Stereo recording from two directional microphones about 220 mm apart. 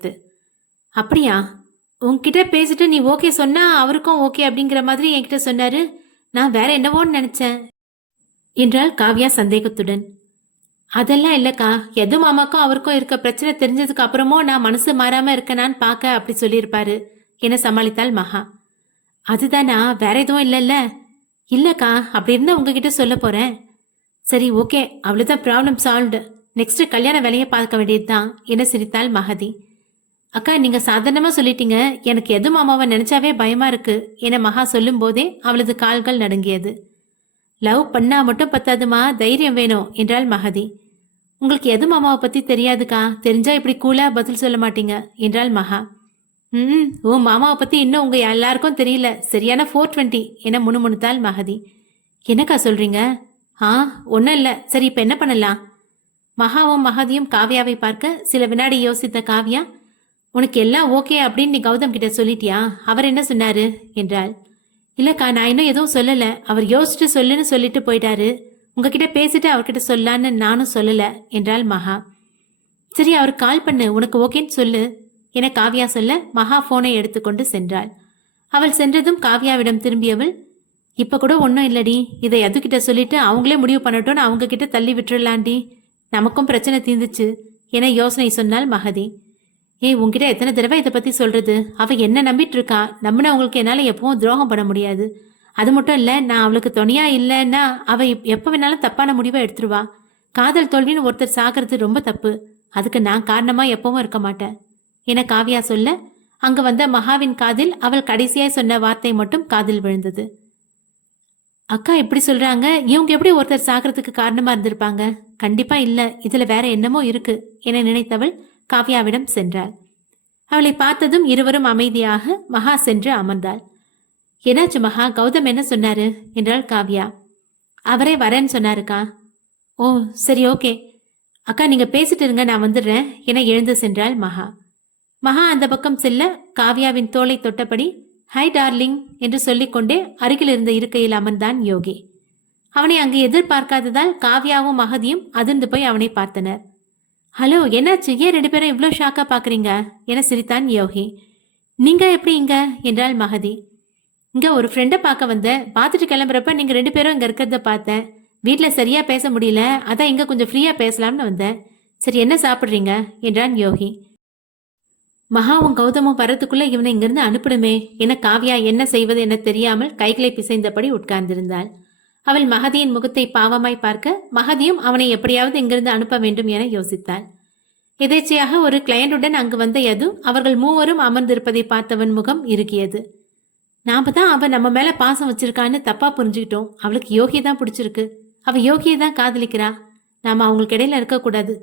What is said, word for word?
அப்படியா? உன்கிட்ட பேசிட்டு நீ ஓகே சொன்னா அவருக்கும் ஓகே அப்படிங்கிற மாதிரி என்கிட்ட சொன்னாரு. நான் வேற என்னவோன்னு நினைச்சேன் என்றாள் காவ்யா சந்தேகத்துடன். அதெல்லாம் இல்லக்கா, எது மாமாக்கும் அவருக்கும் இருக்க பிரச்சனை தெரிஞ்சதுக்கு அப்புறமும் நான் மனசு மாறாம இருக்கனான்னு பாக்க அப்படி சொல்லியிருப்பாரு என சமாளித்தாள் மகா. அதுதானா, வேற எதுவும் இல்லைல்ல? இல்லக்கா, அப்படி இருந்தா உங்ககிட்ட சொல்ல போறேன். சரி ஓகே, அவ்வளவுதான், ப்ராப்ளம் சால்வ்டு. நெக்ஸ்ட் கல்யாண வேலையை பார்க்க வேண்டியதுதான் என சிரித்தாள் மகதி. அக்கா, நீங்க சாதாரணமா சொல்லிட்டீங்க, எனக்கு எது மாமாவை நினைச்சாவே பயமா இருக்கு என மகா சொல்லும் போதே அவளது கால்கள் நடுங்கியது. லவ் பண்ணா மட்டும் பத்தாதுமா, தைரியம் வேணும் என்றாள் மகதி. உங்களுக்கு எது மாமாவை பத்தி தெரியாதுக்கா, தெரிஞ்சா இப்படி கூலா பதில் சொல்ல மாட்டீங்க என்றாள் மகா. ம் உன் மாமாவை பத்தி இன்னும் உங்க எல்லாருக்கும் தெரியல, சரியான ஃபோர் டுவெண்ட்டி என முணுமுணுத்தாள் மகதி. என்னக்கா சொல்றீங்க? ஆ ஒன்னும் இல்ல. சரி இப்ப என்ன பண்ணலாம்? மகாவும் மகதியும் காவ்யாவை பார்க்க சில வினாடி யோசித்த காவ்யா, உனக்கு எல்லாம் ஓகே அப்படின்னு நீ கௌதம் கிட்ட சொல்லிட்டியா? அவர் என்ன சொன்னாரு என்றாள். இல்லக்கா, நான் இன்னும் எதுவும் சொல்லல. அவர் யோசிச்சுட்டு சொல்லுன்னு சொல்லிட்டு போயிட்டாரு. உங்ககிட்ட பேசிட்டு அவர்கிட்ட சொல்லான்னு நானும் சொல்லல என்றாள் மகா. சரி, அவர் கால் பண்ணு, உனக்கு ஓகேன்னு சொல்லு என காவ்யா சொல்ல மகா போனை எடுத்துக்கொண்டு சென்றாள். அவள் சென்றதும் காவ்யாவிடம் திரும்பியவள், இப்ப கூட ஒன்னும் இல்லடி, இதை எதுகிட்ட சொல்லிட்டு அவங்களே முடிவு பண்ணட்டோன்னு அவங்க கிட்ட தள்ளி விட்டுறலாண்டி, நமக்கும் பிரச்சனை தீர்ந்துச்சு என யோசனை சொன்னாள் மகதி. ஏய், உன்கிட்ட எத்தனை தடவை இதை பத்தி சொல்றது? அவ என்ன நம்பிட்டு இருக்கா, நம்பின அவங்களுக்கு என்னால எப்பவும் துரோகம் பண்ண முடியாது. அது மட்டும் இல்ல, நான் அவளுக்கு துணையா இல்லைன்னா அவ எப்ப வேணாலும் தப்பான முடிவை எடுத்துருவா. காதல் தோல்வின்னு ஒருத்தர் சாகிறது ரொம்ப தப்பு, அதுக்கு நான் காரணமா எப்பவும் இருக்க மாட்டேன் என காவ்யா சொல்ல அங்கு வந்த மகாவின் காதில் அவள் கடைசியாய் சொன்ன வார்த்தை மட்டும் காதில் விழுந்தது. அக்கா இப்படி சொல்றாங்க, இவங்க எப்படி ஒருத்தர் சாகிறதுக்கு காரணமா இருந்திருப்பாங்க? கண்டிப்பா இல்ல, இதுல வேற என்னமோ இருக்கு என நினைத்தவள் காவ்யாவிடம் சென்றாள். அவளை பார்த்ததும் இருவரும் அமைதியாக மகா சென்று அமர்ந்தாள். என்னாச்சு மகா, கௌதம் என்ன சொன்னாரு என்றாள் காவ்யா. அவரே வரேன்னு சொன்னாருக்கா. ஓ சரி ஓகே அக்கா, நீங்க பேசிட்டு இருங்க, நான் வந்துடுறேன் என எழுந்து சென்றாள் மகா. மகா அந்த பக்கம் செல்ல காவ்யாவின் தோளை தொட்டபடி ஹை டார்லிங் என்று சொல்லிக்கொண்டே அருகில் இருந்த இருக்கையில் அமர்ந்தான் யோகி. அவனை அங்கு எதிர்பார்க்காததால் காவ்யாவும் மகதியும் அதிர்ந்து போய் அவனை பார்த்தனர். ஹலோ, என்னாச்சு, ஏன் ரெண்டு பேரும் இவ்வளோ ஷாக்கா பாக்குறீங்க என சிரித்தான் யோகி. நீங்க எப்படி இங்க என்றாள் மகதி. இங்க ஒரு ஃப்ரெண்டை பார்க்க வந்தேன், பார்த்துட்டு கிளம்புறப்ப நீங்க ரெண்டு பேரும் இங்க இருக்கிறத பார்த்தேன். வீட்டுல சரியா பேச முடியல, அதான் இங்க கொஞ்சம் ஃப்ரீயா பேசலாம்னு வந்தேன். சரி, என்ன சாப்பிடுறீங்க என்றான் யோகி. மகாவும் கௌதமும் வரத்துக்குள்ள இவனை இங்கிருந்து அனுப்பிடுமே என காவ்யா என்ன செய்வது என தெரியாமல் கைகளை பிசைந்தபடி உட்கார்ந்திருந்தாள். அவள் மகதியின் முகத்தை பாவமாய் பார்க்க மகதியும் அவனை எப்படியாவது இங்கிருந்து அனுப்ப வேண்டும் என யோசித்தாள். எதேச்சையாக ஒரு கிளையண்டுடன் அங்கு வந்த யது அவர்கள் மூவரும் அமர்ந்திருப்பதை பார்த்தவன் முகம் இறுகியது. நாம தான் அவன் நம்ம மேல பாசம் வச்சிருக்கான்னு தப்பா புரிஞ்சுக்கிட்டோம். அவளுக்கு யோகியை தான் பிடிச்சிருக்கு, அவ யோகியை தான் காதலிக்கிறா. நாம அவங்களுக்கு இடையில இருக்க கூடாது.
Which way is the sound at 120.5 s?
45° right (ahead or behind).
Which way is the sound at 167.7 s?
40° right (ahead or behind).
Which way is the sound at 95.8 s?
40° right (ahead or behind).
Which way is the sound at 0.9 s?
40° right (ahead or behind).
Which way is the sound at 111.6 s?
40° right (ahead or behind).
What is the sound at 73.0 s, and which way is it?
A woman's voice, 40° right (ahead or behind).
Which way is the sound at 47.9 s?
40° right (ahead or behind).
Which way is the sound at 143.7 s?
40° right (ahead or behind).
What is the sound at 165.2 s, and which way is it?
A woman's voice, 40° right (ahead or behind).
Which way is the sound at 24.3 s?
40° right (ahead or behind).